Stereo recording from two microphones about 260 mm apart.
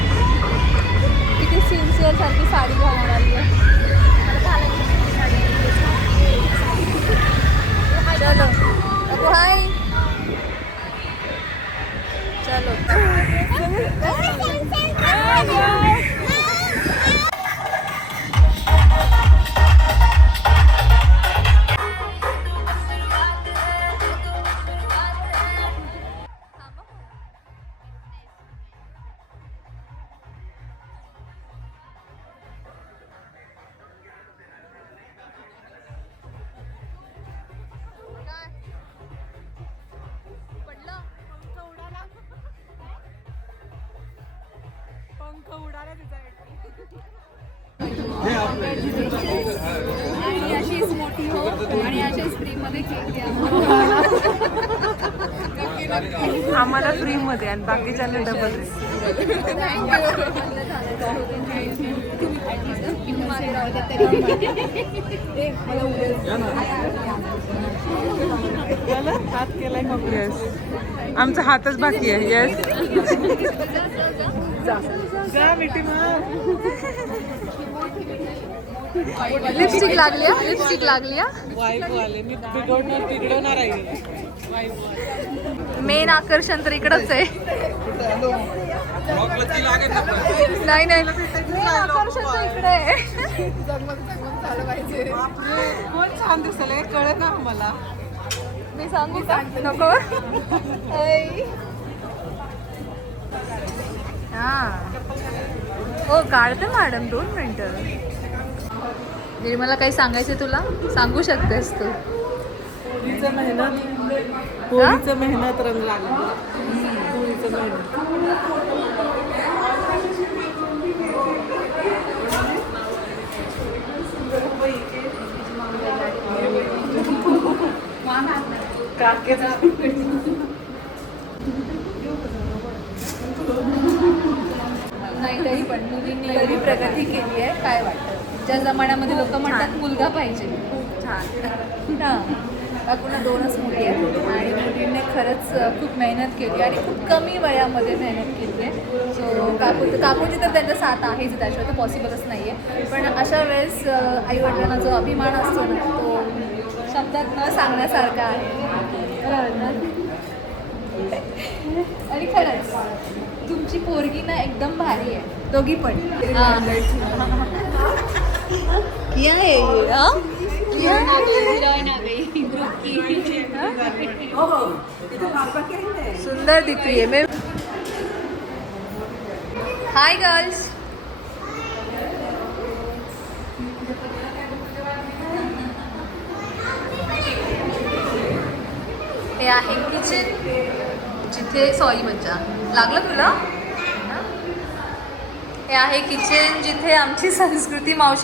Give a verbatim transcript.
किती सिन्सिअर सारखी साडी घालून आली आहे. चलो अबू हाय चलो. आणि अशीच मोठी हो आणि अशाच फ्रीमध्ये केक द्या आम्हाला फ्रीमध्ये आणि बाकीच्यांना डबल. हात केलाय मग. येस आमचा हातच बाकी आहे. येस जा मिठी मार. लिपस्टिक लागली लिपस्टिक लागली मी बिघडणार बिघडवणार आहे. मेन आकर्षण तर इकडच आहे. नाही नाही आकर्षण तर इकडे आहे. छान दिसलं कळत ना मला. मी सांगू का नको. हा हो काढते मॅडम दोन मिनटं. निर्मला काही सांगायचं तुला सांगू शकतेस तू. होळीचं मेहनत होळीचं मेहनत रंग लागला. होळीचं मेहनत नाही तरी पण मुलींनी एवढी प्रगती केली आहे. काय वाटतं ज्या जमान्यामध्ये लोक म्हणतात मुलगा पाहिजे. खूप छान हां पुन्हा दोनच मुली आहेत आणि मुलींनी खरंच खूप मेहनत केली आणि खूप कमी वयामध्ये मेहनत केली आहे. सो काकू काकूची तर त्यांचा साथ आहेच त्याशिवाय तर पॉसिबलच नाही आहे. पण अशा वेळेस आईवडिलांना जो अभिमान असतो ना तो शब्दात न सांगण्यासारखा आहे. आणि खरंच तुमची पोरगी ना एकदम भारी आहे. दोघी पण या सुंदर दिख रही है. मैं हाय गर्ल्स. हे आहे किचन जिथे सॉरी मज्जा लागलं तुला. हे आहे किचन जिथे आमची संस्कृती मावशी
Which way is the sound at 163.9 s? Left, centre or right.
Centre.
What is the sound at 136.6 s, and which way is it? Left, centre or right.
A woman's voice, centre.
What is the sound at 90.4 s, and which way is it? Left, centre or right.
A woman's voice, centre.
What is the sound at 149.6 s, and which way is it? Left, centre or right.
A woman's voice, centre.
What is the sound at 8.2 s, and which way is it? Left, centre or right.
Vehicle, centre.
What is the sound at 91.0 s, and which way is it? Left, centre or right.
Speech, centre.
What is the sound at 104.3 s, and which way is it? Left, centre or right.
Speech, centre.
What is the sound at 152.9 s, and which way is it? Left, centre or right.
A woman's voice, centre.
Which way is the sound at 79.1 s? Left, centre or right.
Centre.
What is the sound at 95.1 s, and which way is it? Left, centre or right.
A woman's voice, centre.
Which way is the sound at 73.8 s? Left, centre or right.
Right.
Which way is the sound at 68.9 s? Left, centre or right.
Centre.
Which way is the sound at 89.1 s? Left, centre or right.
Right.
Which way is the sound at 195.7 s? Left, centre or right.
Centre.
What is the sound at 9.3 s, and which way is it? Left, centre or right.
Speech, centre.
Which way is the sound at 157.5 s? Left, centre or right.
Centre.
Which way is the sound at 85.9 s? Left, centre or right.
Centre.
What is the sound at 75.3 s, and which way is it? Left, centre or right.
Speech, right.